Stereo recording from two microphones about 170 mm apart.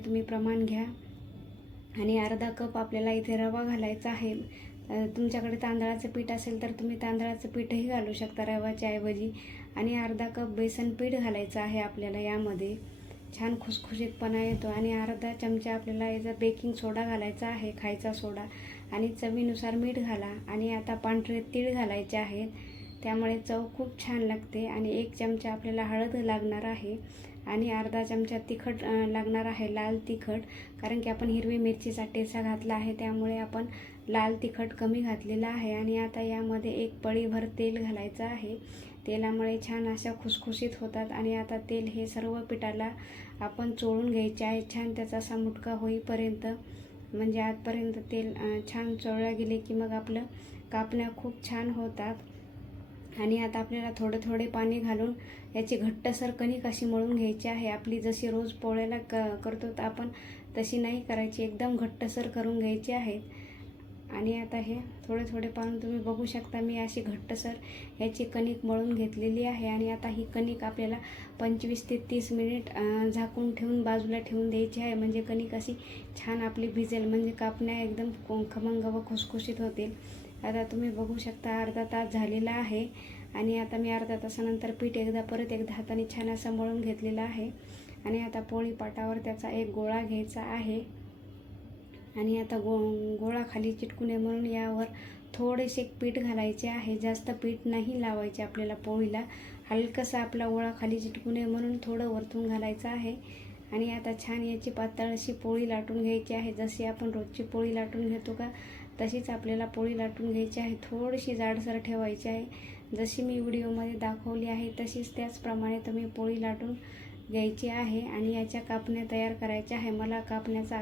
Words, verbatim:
तुम्ही प्रमाण घ्या. आणि अर्धा कप आपल्याला इथे रवा घालायचा आहे. तुमच्याकडे तांदळाचं पीठ असेल तर तुम्ही तांदळाचं पीठही घालू शकता रव्याच्या ऐवजी. आणि अर्धा कप बेसन पीठ घालायचं आहे आपल्याला. यामध्ये छान खुसखुशीतपणा येतो. आणि अर्धा चमचा आपल्याला याचा बेकिंग सोडा घालायचा आहे, खायचा सोडा. आणि चवीनुसार मीठ घाला. आणि आता पांढरे तीळ घालायचे आहेत, त्यामुळे चव खूप छान लागते. आणि एक चमचा आपल्याला हळद लागणार आहे. आणि अर्धा चमचा तिखट लागणार आहे, लाल तिखट. कारण की आपण हिरवी मिरचीचा ठेचा घातला आहे, त्यामुळे आपण लाल तिखट कमी घातलेला आहे. आणि आता यामध्ये एक पळीभर तेल घालायचं आहे. तेलामुळे छान अशा खुसखुशीत होतात. आणि आता तेल हे सर्व पिठाला आपण चोळून घ्यायचे आहे, छान त्याचा असा मुटका होईपर्यंत. म्हणजे आतपर्यंत तेल छान चोळल्या गेले की मग आपलं कापण्या खूप छान होतात. आणि आता आपल्याला थोडे थोडे पाणी घालून याची घट्टसर कणिक अशी मळून घ्यायची आहे. आपली जशी रोज पोळ्याला क करतो तर आपण तशी नाही करायची, एकदम घट्टसर करून घ्यायची आहेत. आणि आता हे थोडे थोडे पाणी तुम्ही बघू शकता, मी अशी घट्टसर याची कणिक मळून घेतलेली आहे. आणि आता ही कणिक आपल्याला पंचवीस ते तीस मिनिट झाकून ठेवून बाजूला ठेवून द्यायची आहे. म्हणजे कणिक अशी छान आपली भिजेल, म्हणजे कापण्या एकदम खमंग व खुसखुशीत होतील. आता तुम्ही बघू शकता अर्धा तास झालेला आहे. आणि आता मी अर्धा तासानंतर पीठ एकदा परत एकदा हाताने छान असं मळून घेतलेलं आहे. आणि आता पोळी पाटावर त्याचा एक गोळा घ्यायचा आहे. आणि आता गो गोळा खाली चिटकू नये म्हणून यावर थोडेसे पीठ घालायचे आहे. जास्त पीठ नाही लावायचे आपल्याला पोळीला, हलकंसं आपला गोळा खाली चिटकू नये म्हणून थोडं वरतून घालायचं आहे. आणि आता छान याची पातळ अशी पोळी लाटून घ्यायची आहे. जशी आपण रोजची पोळी लाटून घेतो का तशीच आपल्याला पोळी लाटून घ्यायची आहे. थोडीशी जाडसर ठेवायची आहे. जशी मी व्हिडिओमध्ये दाखवली आहे तशीच त्याचप्रमाणे तुम्ही पोळी लाटून घ्यायची आहे. आणि याच्या कापण्या तयार करायच्या आहे. मला कापण्याचा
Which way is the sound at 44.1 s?
10° left (ahead or behind).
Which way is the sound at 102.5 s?
10° left (ahead or behind).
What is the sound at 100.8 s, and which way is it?
Speech, 10° left (ahead or behind).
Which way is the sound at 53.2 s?
10° left (ahead or behind).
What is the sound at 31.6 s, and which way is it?
A woman's voice, 10° left (ahead or behind).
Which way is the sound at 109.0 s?
15° left (ahead or behind).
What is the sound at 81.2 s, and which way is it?
A woman's voice, 10° left (ahead or behind).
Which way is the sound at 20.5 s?
10° left (ahead or behind).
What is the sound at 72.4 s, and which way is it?
Speech, 15° left (ahead or behind).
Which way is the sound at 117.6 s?
15° left (ahead or behind).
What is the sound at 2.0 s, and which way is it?
A woman's voice, 10° left (ahead or behind).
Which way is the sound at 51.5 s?
10° left (ahead or behind).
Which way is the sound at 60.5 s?
10° left (ahead or behind).